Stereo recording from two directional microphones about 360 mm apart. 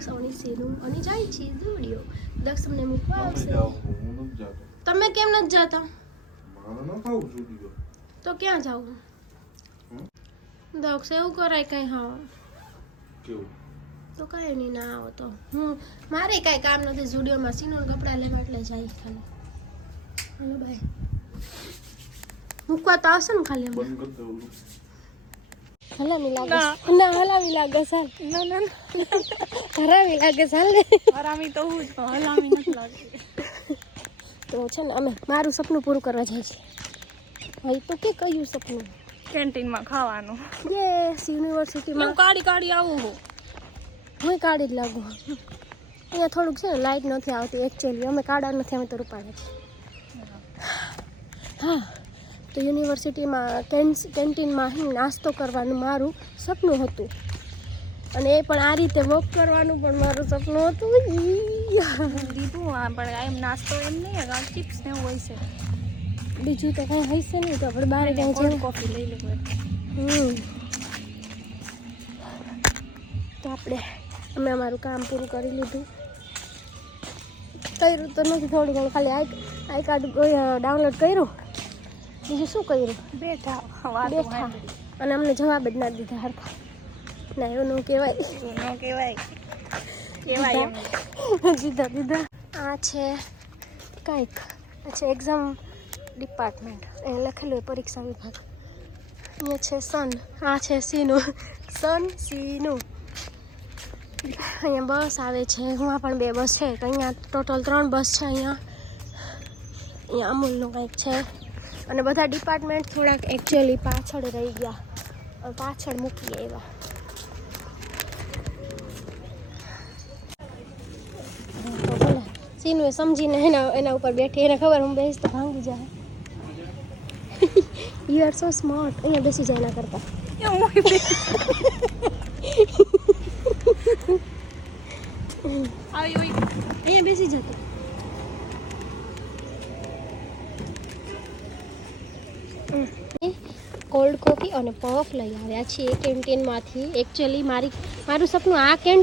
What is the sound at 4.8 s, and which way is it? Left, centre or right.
A woman's voice, centre.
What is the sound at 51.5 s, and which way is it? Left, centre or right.
Speech, centre.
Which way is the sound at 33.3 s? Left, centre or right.
Centre.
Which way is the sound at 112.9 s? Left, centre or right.
Right.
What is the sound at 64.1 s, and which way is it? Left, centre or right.
A woman's voice, centre.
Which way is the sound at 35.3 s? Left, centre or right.
Centre.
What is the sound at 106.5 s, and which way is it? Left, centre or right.
Speech, centre.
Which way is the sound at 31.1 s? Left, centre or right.
Centre.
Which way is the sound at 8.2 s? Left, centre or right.
Centre.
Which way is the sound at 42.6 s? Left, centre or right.
Centre.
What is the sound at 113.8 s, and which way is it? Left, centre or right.
A woman's voice, centre.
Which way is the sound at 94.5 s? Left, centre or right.
Centre.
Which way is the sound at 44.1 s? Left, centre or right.
Centre.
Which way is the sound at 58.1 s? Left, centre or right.
Centre.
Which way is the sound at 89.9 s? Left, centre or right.
Centre.